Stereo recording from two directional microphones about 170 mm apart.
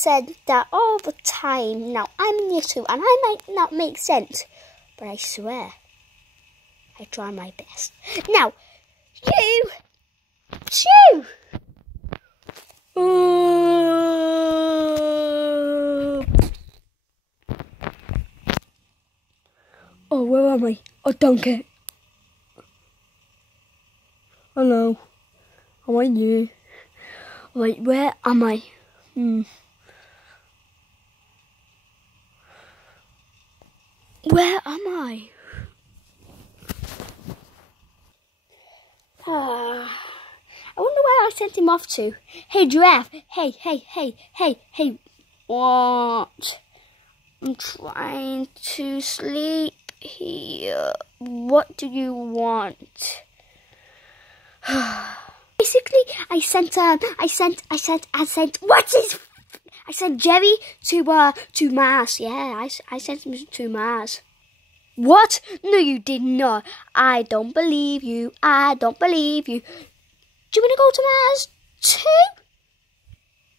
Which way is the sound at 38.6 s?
25° left (ahead or behind).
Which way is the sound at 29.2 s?
10° right (ahead or behind).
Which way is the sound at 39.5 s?
35° left (ahead or behind).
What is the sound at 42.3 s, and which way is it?
A child's voice, 35° left (ahead or behind).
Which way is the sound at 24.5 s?
15° left (ahead or behind).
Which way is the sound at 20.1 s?
5° left (ahead or behind).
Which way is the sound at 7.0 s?
10° right (ahead or behind).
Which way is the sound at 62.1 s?
Centre (ahead or behind).